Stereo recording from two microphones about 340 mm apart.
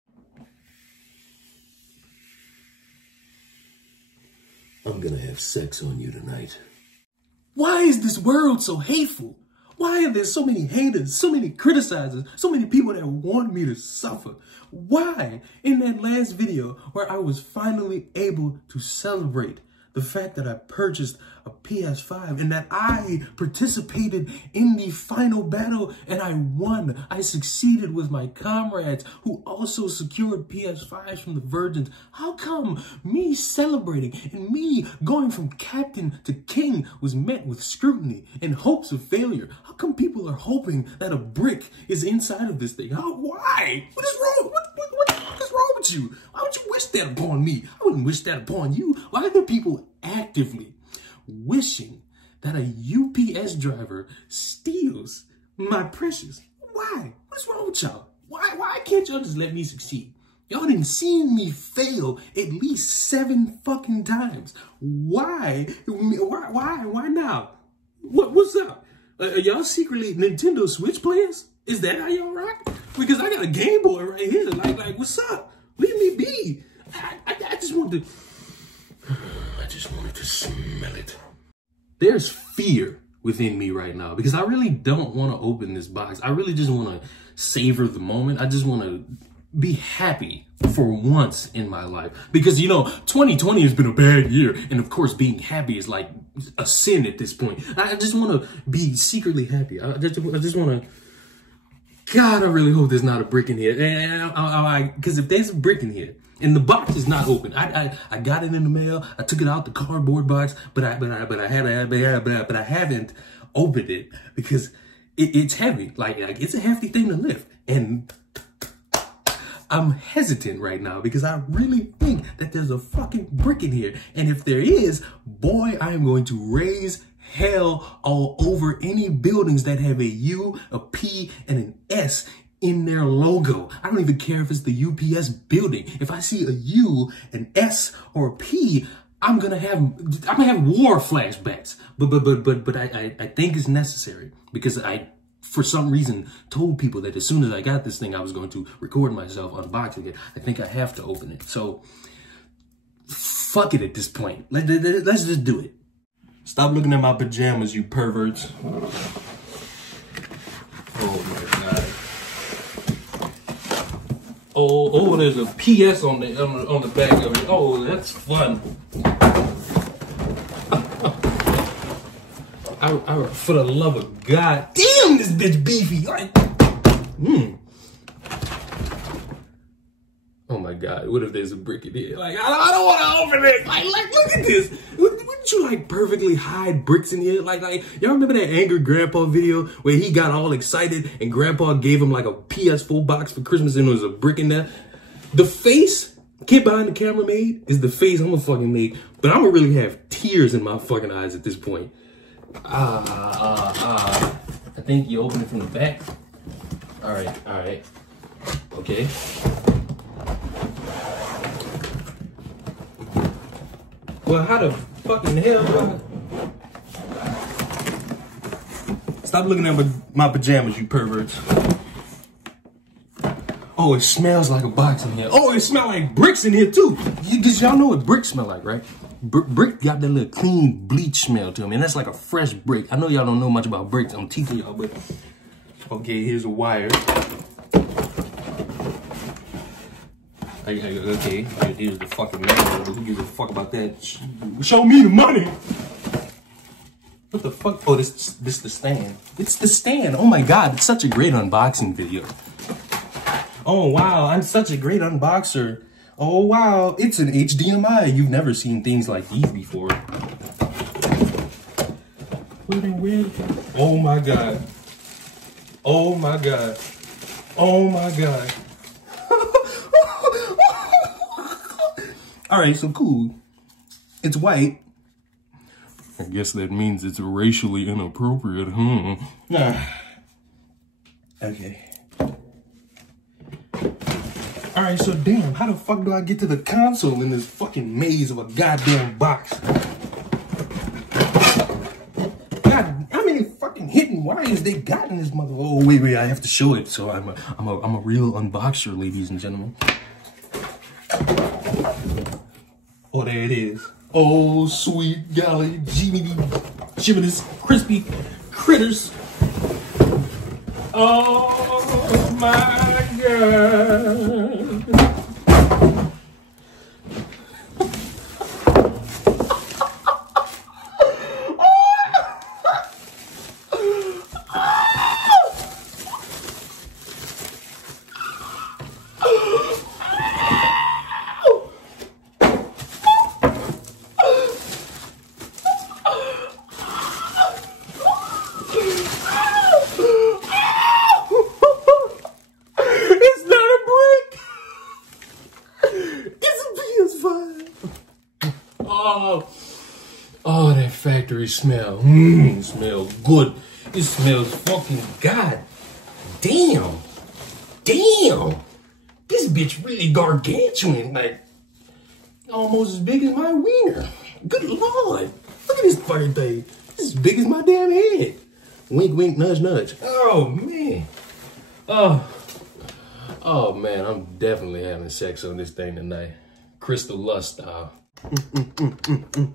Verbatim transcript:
I'm gonna have sex on you tonight. Why is this world so hateful? Why are there so many haters, so many criticizers, so many people that want me to suffer? Why? In that last video where I was finally able to celebrate the fact that I purchased a P S five and that I participated in the final battle and I won. I succeeded with my comrades who also secured P S fives from the Virgins. How come me celebrating and me going from captain to king was met with scrutiny and hopes of failure? How come people are hoping that a brick is inside of this thing? How? Why? What is wrong? What, what, what, what is wrong with you? Why would you wish that upon me? I wouldn't wish that upon you. Why are there people actively wishing that a U P S driver steals my precious? Why? What's wrong with y'all? Why, why can't y'all just let me succeed? Y'all didn't see me fail at least seven fucking times. Why? Why? Why? Why now? What? What's up? Uh, are y'all secretly Nintendo Switch players? Is that how y'all rock? Because I got a Game Boy right here. Like, like, what's up? Leave me be. I, I, I just wanted to. I just wanted to smell it. There's fear within me right now because I really don't want to open this box. I really just want to savor the moment. I just want to be happy for once in my life because, you know, twenty twenty has been a bad year. And of course, being happy is like a sin at this point. I just want to be secretly happy. I just, I just want to. God, I really hope there's not a brick in here. Because if there's a brick in here, and the box is not open. I, I I got it in the mail. I took it out the cardboard box, but I but I but I had but I, but I, but I haven't opened it because it, it's heavy. Like, like it's a hefty thing to lift, and I'm hesitant right now because I really think that there's a fucking brick in here. And if there is, boy, I am going to raise hell all over any buildings that have a U, a P, and an S in their logo. I don't even care if it's the U P S building. If I see a U, an S, or a P, I'm gonna have I'm gonna have war flashbacks. But but but but but I I, I think it's necessary because I for some reason told people that as soon as I got this thing I was going to record myself unboxing it. I think I have to open it. So fuck it at this point. Let, let, let's just do it. Stop looking at my pajamas, you perverts. Oh my god. Oh, oh, there's a P S on the on the, on the back of it. Oh, that's fun. I, I, for the love of God, damn, this bitch beefy. Like, mm. Oh my God, what if there's a brick in here? Like, I, I don't want to open it. Like, like, look at this. Wouldn't you like perfectly hide bricks in here? Like, like, y'all remember that Angry Grandpa video where he got all excited and Grandpa gave him like a P S four box for Christmas and there was a brick in there? The face kid behind the camera made is the face I'm gonna fucking make, but I'm gonna really have tears in my fucking eyes at this point. Ah, ah, ah. I think you open it from the back. All right, all right. Okay. Well, how the fucking hell do I... Stop looking at my, my pajamas, you perverts. Oh, it smells like a box in here. Oh, it smells like bricks in here, too. Because y'all know what bricks smell like, right? Br brick got that little clean bleach smell to them, and that's like a fresh brick. I know y'all don't know much about bricks. I'm teaching y'all, but... Okay, here's a wire. Okay, here's the fucking manual, but who gives a fuck about that? Show me the money! What the fuck? Oh, this this the stand. It's the stand. Oh my god, it's such a great unboxing video. Oh wow, I'm such a great unboxer. Oh wow, it's an H D M I. You've never seen things like these before. Oh my god. Oh my god. Oh my god. Alright, so cool. It's white. I guess that means it's racially inappropriate, huh? Ah. Okay. Alright, so damn, how the fuck do I get to the console in this fucking maze of a goddamn box? God, how many fucking hidden wires they got in this mother? Oh, wait, wait, I have to show it. So I'm a, I'm a, I'm a real unboxer, ladies and gentlemen. Oh, there it is. Oh, sweet golly, Jiminy, Jiminy, crispy critters. Oh my god. Oh, oh, that factory smell. Mmm, it smells good. It smells fucking god damn. Damn. This bitch really gargantuan, like almost as big as my wiener. Good lord. Look at this fucking thing. It's as big as my damn head. Wink, wink, nudge, nudge. Oh, man. Oh, oh man, I'm definitely having sex on this thing tonight. Crystal Lust style. Mm, mm, mm, mm, mm.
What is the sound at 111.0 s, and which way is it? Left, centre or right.
Speech, left.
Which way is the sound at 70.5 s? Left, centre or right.
Left.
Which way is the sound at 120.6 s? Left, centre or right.
Left.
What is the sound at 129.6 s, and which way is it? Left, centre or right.
Speech, centre.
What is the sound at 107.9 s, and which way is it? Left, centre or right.
Speech, centre.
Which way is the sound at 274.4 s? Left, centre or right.
Centre.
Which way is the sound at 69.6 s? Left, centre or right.
Centre.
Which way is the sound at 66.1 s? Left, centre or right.
Left.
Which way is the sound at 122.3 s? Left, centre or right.
Centre.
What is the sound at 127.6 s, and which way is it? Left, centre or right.
Speech, left.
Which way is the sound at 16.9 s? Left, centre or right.
Centre.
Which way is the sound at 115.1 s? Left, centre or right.
Centre.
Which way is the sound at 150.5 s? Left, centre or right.
Centre.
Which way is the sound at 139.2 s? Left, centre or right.
Centre.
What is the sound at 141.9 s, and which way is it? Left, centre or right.
Speech, left.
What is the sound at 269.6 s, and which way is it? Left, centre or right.
Laughter, centre.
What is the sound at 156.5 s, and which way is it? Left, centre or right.
Speech, left.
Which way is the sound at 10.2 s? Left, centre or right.
Left.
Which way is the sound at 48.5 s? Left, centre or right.
Centre.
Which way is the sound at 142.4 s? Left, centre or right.
Left.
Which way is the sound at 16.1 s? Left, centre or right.
Left.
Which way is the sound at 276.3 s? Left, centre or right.
Centre.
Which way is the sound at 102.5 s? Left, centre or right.
Left.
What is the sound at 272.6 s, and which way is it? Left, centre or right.
Speech, centre.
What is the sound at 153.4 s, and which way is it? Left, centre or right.
Speech, centre.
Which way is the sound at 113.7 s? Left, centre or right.
Left.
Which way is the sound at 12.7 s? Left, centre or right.
Left.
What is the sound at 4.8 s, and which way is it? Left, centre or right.
Speech, centre.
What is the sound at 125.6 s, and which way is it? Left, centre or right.
Speech, centre.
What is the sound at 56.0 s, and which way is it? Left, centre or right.
Speech, left.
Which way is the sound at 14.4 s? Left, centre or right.
Centre.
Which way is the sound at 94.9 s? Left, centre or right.
Centre.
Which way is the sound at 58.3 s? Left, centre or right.
Centre.